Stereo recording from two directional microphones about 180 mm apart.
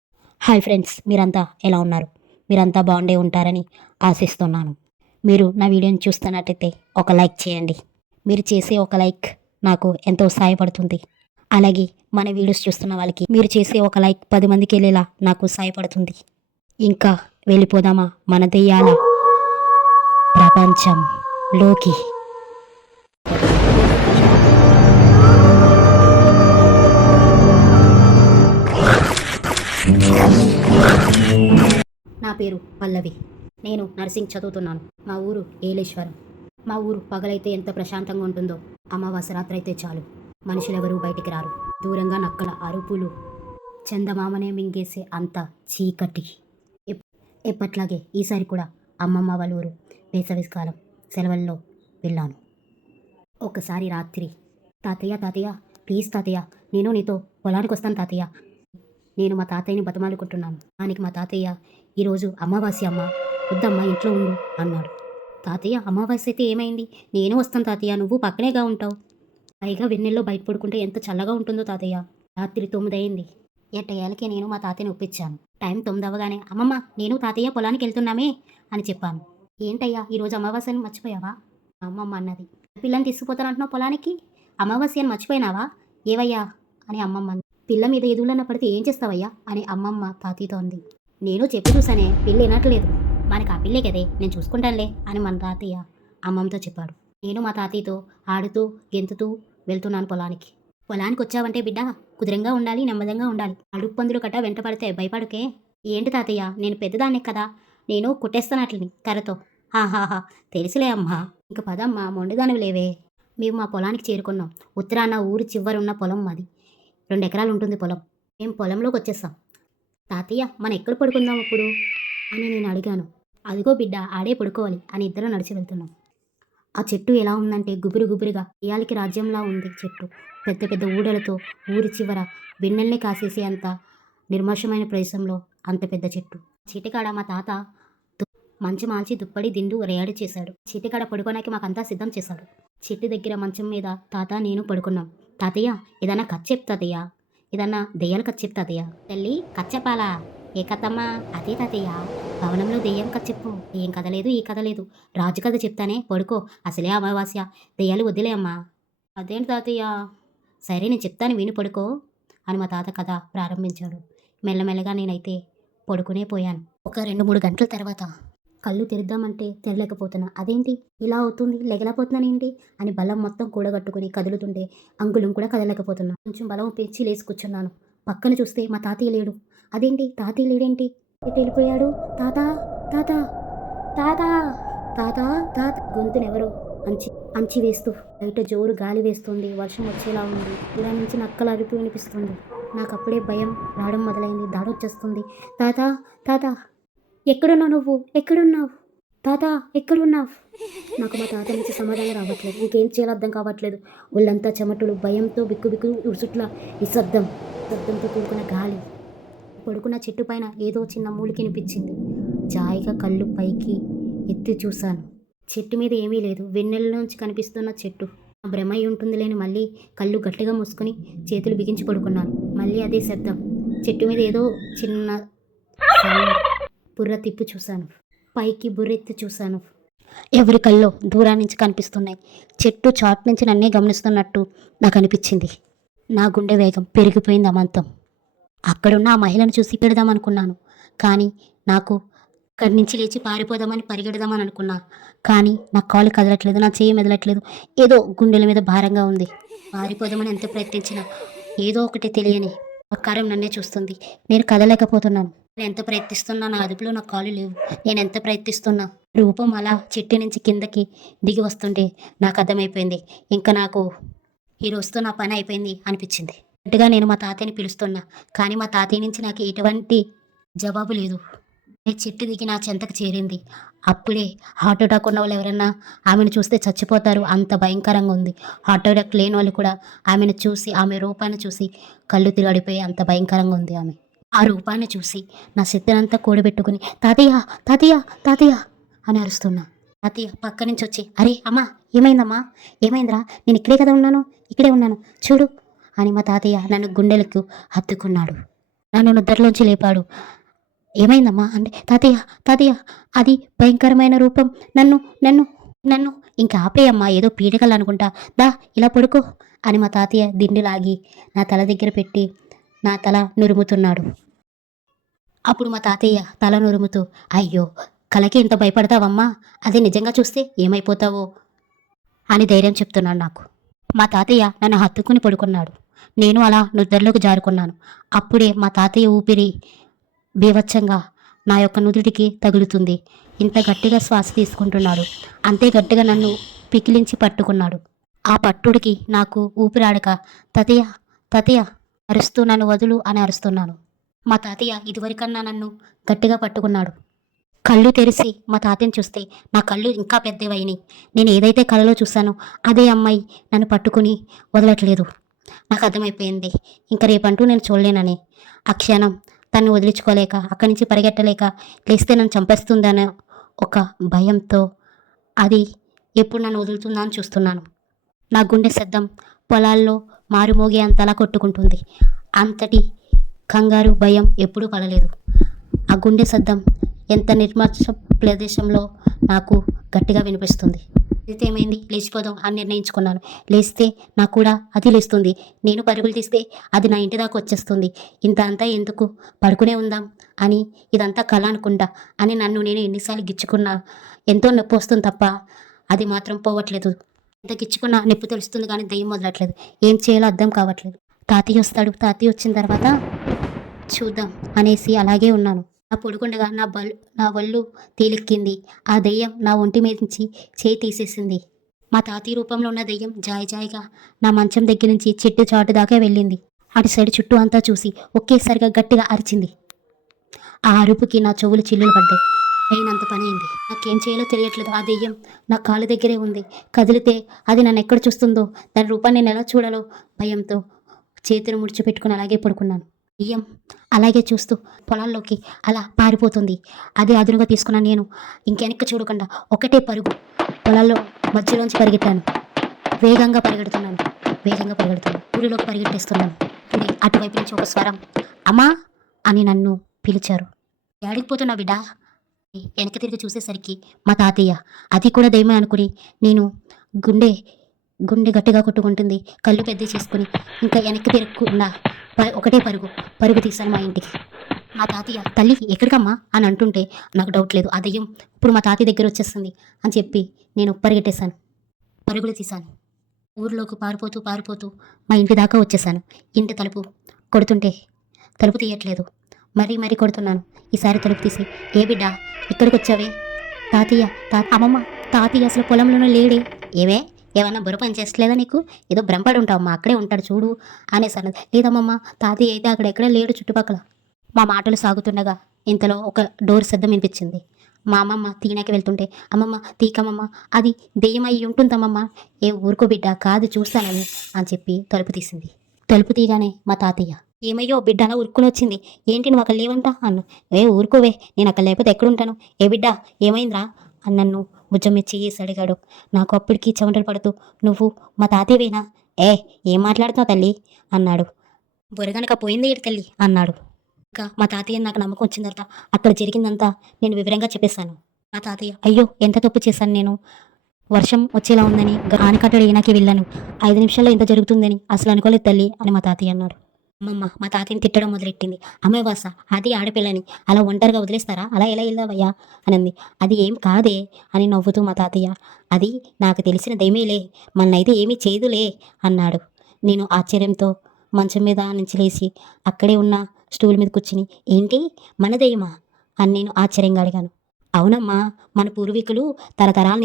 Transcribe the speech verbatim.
Hi friends, మీరంతా ఎలా ఉన్నారు? మీరంతా బాగుండే ఉంటారని ఆశిస్తున్నాను. మీరు నా వీడియోని చూస్తున్నట్టయితే ఒక లైక్ చేయండి. మీరు చేసే ఒక లైక్ నాకు ఎంతో సహాయపడుతుంది. అలాగే మన వీడియోస్ చూస్తున్న వాళ్ళకి మీరు చేసే ఒక లైక్ పది మందికి వెళ్ళేలా నాకు సహాయపడుతుంది. ఇంకా వెళ్ళిపోదామా మన దెయ్యాల ప్రపంచంలోకి? నా పేరు పల్లవి. నేను నర్సింగ్ చదువుతున్నాను. మా ఊరు ఏలేశ్వరం. మా ఊరు పగలైతే ఎంత ప్రశాంతంగా ఉంటుందో, అమావాస్య రాత్రి అయితే చాలు మనుషులెవరూ బయటికి రారు. దూరంగా నక్కల అరుపులు, చందమామనే మింగేసే అంత చీకటి. ఎప్పట్లాగే ఈసారి కూడా అమ్మమ్మ వాళ్ళ ఊరు వేసవికాలం సెలవుల్లో వెళ్ళాను. ఒకసారి రాత్రి, తాతయ్య తాతయ్య ప్లీజ్ తాతయ్య, నేను నీతో పొలానికి వస్తాను తాతయ్య. నేను మా తాతయ్యని బతమాలుకుంటున్నాను. దానికి మా తాతయ్య, ఈరోజు అమావాస్య అమ్మ, వద్దమ్మా ఇంట్లో ఉండు అన్నాడు. తాతయ్య, అమావాస్య అయితే ఏమైంది? నేను వస్తాను తాతయ్య, నువ్వు పక్కనేగా ఉంటావు. పైగా వెన్నెల్లో బయట పడుకుంటే ఎంత చల్లగా ఉంటుందో తాతయ్య. రాత్రి తొమ్మిది అయింది. ఎట్టయ్యాలకే నేను మా తాతయ్యని ఒప్పించాను. టైం తొమ్మిది అవ్వగానే, అమ్మమ్మ నేను తాతయ్య పొలానికి వెళ్తున్నామే అని చెప్పాను. ఏంటయ్యా ఈరోజు అమావాస్యని మర్చిపోయావా? అమ్మమ్మ అన్నది. పిల్లని తీసుకుపోతానంటున్నావు పొలానికి, అమావాస్యని మర్చిపోయినావా? ఏవయ్యా అని అమ్మమ్మ. పిల్ల మీద ఎదువులన్న పడితే ఏం చేస్తావయ్యా అని అమ్మమ్మ తాతయ్యతో ఉంది. నేను చెప్పి చూసానే, పిల్ల వినట్లేదు. మనకు ఆ పిల్లే కదే, నేను చూసుకుంటానులే అని మన తాతయ్య అమ్మమ్మతో చెప్పాడు. నేను మా తాతయ్యతో ఆడుతూ గెంతుతూ వెళ్తున్నాను పొలానికి. పొలానికి వచ్చావంటే బిడ్డ కుదురంగా ఉండాలి, నెమ్మదంగా ఉండాలి. అడుగు పందులు కట్ట వెంట పడితే భయపడుకే. ఏంటి తాతయ్య, నేను పెద్దదాన్నే కదా, నేను కొట్టేస్తానట్లని కర్రతో. హాహాహా తెలుసులే అమ్మా, ఇంక పదమ్మా మొండిదానివి లేవే. మేము మా పొలానికి చేరుకున్నాం. ఉత్తరాన ఊరి చివరున్న పొలం మాది. రెండు ఎకరాలు ఉంటుంది పొలం. మేము పొలంలోకి వచ్చేస్తాం. తాతయ్య మనం ఎక్కడ పడుకుందాం అప్పుడు అని నేను అడిగాను. అదిగో బిడ్డ ఆడే పడుకోవాలి అని ఇద్దరు నడిచి వెళ్తున్నాం. ఆ చెట్టు ఎలా ఉందంటే గుబురు గుబురుగా ఇయాలికి రాజ్యంలా ఉంది చెట్టు. పెద్ద పెద్ద ఊడలతో ఊరి చివర వెన్నెల్ని కాసేసే అంత నిర్మోషమైన ప్రదేశంలో అంత పెద్ద చెట్టు. చీటికాడ మా తాత మంచం మాల్చి దుప్పడి దిండు రేయాడి చేశాడు. చీటికాడ పడుకోడానికి మాకంతా సిద్ధం చేశాడు. చెట్టు దగ్గర మంచం మీద తాత నేను పడుకున్నాం. తాతయ్య ఏదన్నా కథ చెప్తా తాతయ్య, ఏదన్నా దెయ్యాలు కథ చెప్తా తాతయ్య. తల్లి కథ చెప్పాలా? ఏ కథమ్మా? అదే తాతయ్య, భవనంలో దెయ్యం కథ చెప్పు. ఏం కథ లేదు, ఈ కథ లేదు, రాజు కథ చెప్తానే, పడుకో. అసలే అమావాస్య, దెయ్యాలు వద్దులే అమ్మా. అదేంటి తాతయ్య? సరే నేను చెప్తాను విని పడుకో అని మా తాత కథ ప్రారంభించాడు. మెల్లమెల్లగా నేనైతే పడుకునే పోయాను. ఒక రెండు మూడు గంటల తర్వాత కళ్ళు తెరుద్దామంటే తెరలేకపోతున్నా. అదేంటి ఇలా అవుతుంది, లెగలేకపోతున్నానేంటి అని బలం మొత్తం కూడగట్టుకుని కదులుతుంటే అంగుళం కూడా కదలేకపోతున్నా. కొంచెం బలం పెంచి లేచి కూర్చున్నాను. పక్కన చూస్తే మా తాతయ్య లేడు. అదేంటి తాతయ్య లేడేంటి? ఎటు వెళ్ళిపోయాడు? తాత తాత తాత తాత తాత గొంతునెవరు అంచి అంచి వేస్తూ. బయట జోరు గాలి వేస్తుంది, వర్షం వచ్చేలా ఉంది. ఇలా నుంచి నక్కల అరుపు వినిపిస్తుంది. నాకు అప్పుడే భయం రావడం మొదలైంది. దాడొచ్చేస్తుంది. తాత తాత ఎక్కడున్నావు? నువ్వు ఎక్కడున్నావు? తాత ఎక్కడున్నావు? నాకు మా తాత నుంచి సమాధానం రావట్లేదు. ఇంకేం చేయాలో అర్థం కావట్లేదు. ఒళ్ళంతా చెమటలు, భయంతో బిక్కు బిక్కు ఉరుసుట్ల నిశ్శబ్దం, శబ్దంతో కూడుకున్న గాలి. పడుకున్న చెట్టు పైన ఏదో చిన్న మూలిక వినిపించింది. జాయిగా కళ్ళు పైకి ఎత్తి చూశాను. చెట్టు మీద ఏమీ లేదు. వెన్నెలలోంచి కనిపిస్తున్న చెట్టు. భ్రమ అయి ఉంటుంది లేని మళ్ళీ కళ్ళు గట్టిగా మూసుకొని చేతులు బిగించి పడుకున్నాను. మళ్ళీ అదే శబ్దం. చెట్టు మీద ఏదో చిన్న బుర్ర తిప్పి చూశాను. పైకి బుర్రెత్తి చూశాను. ఎవరి కల్లో దూరం నుంచి కనిపిస్తున్నాయి. చెట్టు చాటు నుంచి నన్నే గమనిస్తున్నట్టు నాకు అనిపించింది. నా గుండె వేగం పెరిగిపోయింది అమాంతం. అక్కడున్న ఆ మహిళను చూసి పెడదామనుకున్నాను. కానీ నాకు అక్కడి నుంచి లేచి పారిపోదామని పరిగెడదామని అనుకున్నా. కానీ నా కాలు కదలట్లేదు, నా చెయ్యి మెదలట్లేదు. ఏదో గుండెల మీద భారంగా ఉంది. పారిపోదామని ఎంత ప్రయత్నించినా ఏదో ఒకటి తెలియని ఆకారం నన్నే చూస్తుంది. నేను కదలేకపోతున్నాను. నేను ఎంత ప్రయత్నిస్తున్నా నా అదుపులో నా కాలు లేవు. నేను ఎంత ప్రయత్నిస్తున్నా రూపం అలా చెట్టు నుంచి కిందకి దిగి వస్తుంటే నాకు అర్థమైపోయింది. ఇంకా నాకు ఈ రోజుతో నా పని అయిపోయింది అనిపించింది. గట్టిగా నేను మా తాతయ్యని పిలుస్తున్నా. కానీ మా తాతయ్య నుంచి నాకు ఎటువంటి జవాబు లేదు. నేను చెట్టు దిగి నా చెంతకు చేరింది. అప్పుడే హార్ట్ అటాక్ ఉన్న వాళ్ళు ఎవరన్నా ఆమెను చూస్తే చచ్చిపోతారు, అంత భయంకరంగా ఉంది. హార్ట్ అటాక్ లేని వాళ్ళు కూడా ఆమెను చూసి, ఆమె రూపాన్ని చూసి కళ్ళు తిరగడిపోయి అంత భయంకరంగా ఉంది ఆమె. ఆ రూపాన్ని చూసి నా శక్తినంతా కూడబెట్టుకుని తాతయ్య తాతయ్య తాతయ్య అని అరుస్తున్నా. తాతయ్య పక్క నుంచి వచ్చి అరే అమ్మా ఏమైందమ్మా ఏమైందిరా, నేను ఇక్కడే కదా ఉన్నాను ఇక్కడే ఉన్నాను చూడు అని మా తాతయ్య నన్ను గుండెలకు హత్తుకున్నాడు. నన్ను నిద్రలోంచి లేపాడు. ఏమైందమ్మా అంటే తాతయ్య తాతయ్య అది భయంకరమైన రూపం, నన్ను నన్ను నన్ను ఇంకా ఆపేయమ్మా, ఏదో పీడకలు అనుకుంటా, దా ఇలా పడుకో అని మా తాతయ్య దిండులాగి నా తల దగ్గర పెట్టి నా తల నురుముతున్నాడు. అప్పుడు మా తాతయ్య తల నురుముతూ అయ్యో కలకి ఇంత భయపడతావమ్మా, అది నిజంగా చూస్తే ఏమైపోతావో అని ధైర్యం చెప్తున్నాడు నాకు. మా తాతయ్య నన్ను హత్తుకుని పడుకున్నాడు. నేను అలా నిద్రలోకి జారుకున్నాను. అప్పుడే మా తాతయ్య ఊపిరి బీభత్సంగా నా యొక్క నుదుటికి తగులుతుంది. ఇంత గట్టిగా శ్వాస తీసుకుంటున్నాడు. అంతే గట్టిగా నన్ను పికిలించి పట్టుకున్నాడు. ఆ పట్టుడికి నాకు ఊపిరాడక తాతయ్య తాతయ్య అరుస్తూ నన్ను వదులు అని అరుస్తున్నాను. మా తాతయ్య ఇదివరకన్నా నన్ను గట్టిగా పట్టుకున్నాడు. కళ్ళు తెరిచి మా తాతయ్యని చూస్తే నా కళ్ళు ఇంకా పెద్దవైనాయి. నేను ఏదైతే కళ్ళలో చూశానో అదే అమ్మాయి నన్ను పట్టుకుని వదలట్లేదు. నాకు అర్థమైపోయింది ఇంకా రేపంటూ నేను చూడలేనని. ఆ క్షణం తను వదిలించుకోలేక అక్కడి నుంచి పరిగెట్టలేక లేస్తే నన్ను చంపేస్తుందనే ఒక భయంతో అది ఎప్పుడు నన్ను వదులుతుందా అని చూస్తున్నాను. నా గుండె శబ్దం పొలాల్లో మారుమోగే అంతలా కొట్టుకుంటుంది. అంతటి కంగారు భయం ఎప్పుడూ పడలేదు. ఆ గుండె శబ్దం ఎంత నిర్మాణ ప్రదేశంలో నాకు గట్టిగా వినిపిస్తుంది. అయితే ఏమైంది లేచిపోదాం అని నిర్ణయించుకున్నాను. లేస్తే నాకు కూడా అది లేస్తుంది. నేను పరుగులు తీస్తే అది నా ఇంటి దాకా వచ్చేస్తుంది. ఇంత అంతా ఎందుకు పడుకునే ఉందాం అని ఇదంతా కళ అనుకుంటా అని నన్ను నేను ఎన్నిసార్లు గిచ్చుకున్నా ఎంతో నొప్పి వస్తుంది తప్ప అది మాత్రం పోవట్లేదు. ఎంత గిచ్చుకున్నా నొప్పి తెలుస్తుంది కానీ దయ్యం వదలట్లేదు. ఏం చేయాలో అర్థం కావట్లేదు. తాతయ్య వస్తాడు, తాతయ్య వచ్చిన తర్వాత చూద్దాం అనేసి అలాగే ఉన్నాను. నా పొడుకుండగా నా బల్ నా వళ్ళు తేలిక్కింది. ఆ దెయ్యం నా ఒంటి మీద నుంచి చేయి తీసేసింది. మా తాతయ్య రూపంలో ఉన్న దెయ్యం జాయి జాయిగా నా మంచం దగ్గర నుంచి చెట్టు చాటు దాకా వెళ్ళింది. అటు సైడ్ చుట్టూ అంతా చూసి ఒకేసారిగా గట్టిగా అరిచింది. ఆ అరుపుకి నా చెవులు చిల్లులు పడ్డాయి. అయినంత పని అయింది. నాకేం చేయాలో తెలియట్లేదు. ఆ దెయ్యం నా కాళ్ళ దగ్గరే ఉంది. కదిలితే అది నన్ను ఎక్కడ చూస్తుందో, దాని రూపాన్ని నేను ఎలా చూడాలో భయంతో చేతులు ముడిచిపెట్టుకుని అలాగే పడుకున్నాను. దెయ్యం అలాగే చూస్తూ పొలాల్లోకి అలా పారిపోతుంది. అదే అదునుగా తీసుకున్నాను నేను. ఇంకెనక్కి చూడకుండా ఒకటే పరుగు పొలాల్లో మధ్యలోంచి పరిగెట్టాను. వేగంగా పరిగెడుతున్నాను వేగంగా పరిగెడుతున్నాను ఊరిలోకి పరిగెట్టేస్తున్నాను. అటువైపు నుంచి ఒక స్వరం అమ్మా అని నన్ను పిలిచారు. ఏడికి పోతున్నా బిడ్డ? వెనక తిరిగి చూసేసరికి మా తాతయ్య. అది కూడా దయ్యమే అనుకుని నేను గుండె గుండె గట్టిగా కొట్టుకుంటుంది. కళ్ళు పెద్ద చేసుకుని ఇంకా వెనక్కి తిరగకుండా ఒకటే పరుగు పరుగు తీశాను మా ఇంటికి. మా తాతయ్య తల్లి ఎక్కడికమ్మా అని అంటుంటే నాకు డౌట్ లేదు, ఆ దయ్యం ఇప్పుడు మా తాతయ్య దగ్గర వచ్చేస్తుంది అని చెప్పి నేను పరిగెట్టేశాను. పరుగులు తీశాను. ఊరిలోకి పారిపోతూ పారిపోతూ మా ఇంటి దాకా వచ్చేసాను. ఇంటి తలుపు కొడుతుంటే తలుపు తీయట్లేదు. మరీ మరీ కొడుతున్నాను. ఈసారి తలుపు తీసి ఏ బిడ్డ ఇక్కడికి వచ్చావే? తాతయ్య తా అమ్మమ్మ తాతయ్య అసలు పొలంలోనే లేడే. ఏవే ఏమన్నా బుర్ర పని చేస్తలేదా నీకు? ఏదో భ్రమపడి ఉంటావమ్మా, అక్కడే ఉంటాడు చూడు అనేసాను. లేదమ్మమ్మ తాతయ్య అయితే అక్కడ ఎక్కడ లేడు చుట్టుపక్కల. మా మాటలు సాగుతుండగా ఇంతలో ఒక డోర్ శబ్దం వినిపించింది. మా అమ్మమ్మ తీనాకి వెళ్తుంటే అమ్మమ్మ తీకమ్మమ్మ అది దెయ్యం అయ్యి ఉంటుందమ్మమ్మ. ఏ ఊరుకో బిడ్డ కాదు చూస్తానని అని చెప్పి తలుపు తీసింది. తలుపు తీయగానే మా తాతయ్య ఏమయ్యో బిడ్డ అలా ఉరుక్కుని వచ్చింది. ఏంటి నువ్వు అక్కడ లేవంట అన్న. ఏ ఊరుకోవే నేను అక్కడ లేకపోతే ఎక్కడుంటాను? ఏ బిడ్డ ఏమైందిరా అని నన్ను భుజం మీద చేసి అడిగాడు. నాకు అప్పటికి చెమటలు పడుతూ నువ్వు మా తాతయ్యవేనా? ఏ ఏం మాట్లాడుతున్నావు తల్లి అన్నాడు. బొరగనక పోయింది ఏంటి తల్లి అన్నాడు. ఇంకా మా తాతయ్య నాకు నమ్మకం వచ్చిన తర్వాత అక్కడ జరిగిందంతా నేను వివరంగా చెప్పేశాను. మా తాతయ్య అయ్యో ఎంత తప్పు చేశాను నేను. వర్షం వచ్చేలా ఉందని ఆనకట్టడి ఈయనకి వెళ్ళాను. ఐదు నిమిషాల్లో ఎంత జరుగుతుందని అసలు అనుకోలేదు తల్లి అని మా తాతయ్య అన్నాడు. అమ్మమ్మ మా తాతయ్యని తిట్టడం మొదలెట్టింది. అమ్మాయివాస అది ఆడపిల్లని అలా ఒంటరిగా వదిలేస్తారా? అలా ఎలా వెళ్ళావయ్యా అనింది. అది ఏం కాదే అని నవ్వుతూ మా తాతయ్య అది నాకు తెలిసిన దయమేలే, మన్నైతే ఏమీ చేయదులే అన్నాడు. నేను ఆశ్చర్యంతో మంచం మీద నుంచి లేచి అక్కడే ఉన్న స్టూల్ మీద కూర్చుని ఏంటి మన దయ్యమా అని నేను ఆశ్చర్యంగా అడిగాను. అవునమ్మా మన పూర్వీకులు తరతరాల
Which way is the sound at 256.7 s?
45° right (ahead or behind).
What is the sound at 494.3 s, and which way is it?
Speech, 45° right (ahead or behind).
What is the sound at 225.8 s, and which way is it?
Fowl, centre (ahead or behind).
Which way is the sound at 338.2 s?
65° right (ahead or behind).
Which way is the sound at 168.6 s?
20° right (ahead or behind).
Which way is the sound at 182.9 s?
10° right (ahead or behind).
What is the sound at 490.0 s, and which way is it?
Speech, 35° right (ahead or behind).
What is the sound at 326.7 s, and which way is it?
A woman's voice, 50° right (ahead or behind).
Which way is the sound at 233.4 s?
45° right (ahead or behind).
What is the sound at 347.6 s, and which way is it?
A woman's voice, 55° right (ahead or behind).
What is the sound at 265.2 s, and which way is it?
A woman's voice, 45° right (ahead or behind).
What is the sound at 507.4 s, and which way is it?
Speech, 45° right (ahead or behind).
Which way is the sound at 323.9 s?
60° right (ahead or behind).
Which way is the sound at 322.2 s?
50° right (ahead or behind).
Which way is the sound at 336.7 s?
50° right (ahead or behind).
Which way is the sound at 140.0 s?
5° right (ahead or behind).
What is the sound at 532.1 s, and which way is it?
A woman's voice, 55° right (ahead or behind).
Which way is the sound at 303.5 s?
45° right (ahead or behind).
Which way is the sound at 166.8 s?
55° right (ahead or behind).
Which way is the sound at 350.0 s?
45° right (ahead or behind).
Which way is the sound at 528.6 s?
50° right (ahead or behind).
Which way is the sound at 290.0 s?
45° right (ahead or behind).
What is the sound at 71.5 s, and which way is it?
A woman's voice, 5° right (ahead or behind).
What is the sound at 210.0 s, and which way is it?
A woman's voice, 15° right (ahead or behind).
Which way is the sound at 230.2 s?
50° right (ahead or behind).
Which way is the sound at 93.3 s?
5° right (ahead or behind).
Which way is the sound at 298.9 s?
55° right (ahead or behind).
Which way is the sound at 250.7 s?
45° right (ahead or behind).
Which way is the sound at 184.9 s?
15° right (ahead or behind).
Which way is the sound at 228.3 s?
10° right (ahead or behind).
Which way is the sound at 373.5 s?
45° right (ahead or behind).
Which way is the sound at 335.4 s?
50° right (ahead or behind).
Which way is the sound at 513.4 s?
40° right (ahead or behind).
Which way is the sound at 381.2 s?
50° right (ahead or behind).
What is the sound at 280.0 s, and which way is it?
A woman's voice, 40° right (ahead or behind).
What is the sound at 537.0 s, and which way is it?
A woman's voice, 45° right (ahead or behind).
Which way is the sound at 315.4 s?
45° right (ahead or behind).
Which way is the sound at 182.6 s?
Centre (ahead or behind).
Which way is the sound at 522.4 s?
50° right (ahead or behind).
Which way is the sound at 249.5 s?
Centre (ahead or behind).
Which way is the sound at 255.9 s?
50° right (ahead or behind).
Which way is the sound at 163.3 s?
5° right (ahead or behind).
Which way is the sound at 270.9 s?
45° right (ahead or behind).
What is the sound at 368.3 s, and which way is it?
A woman's voice, 55° right (ahead or behind).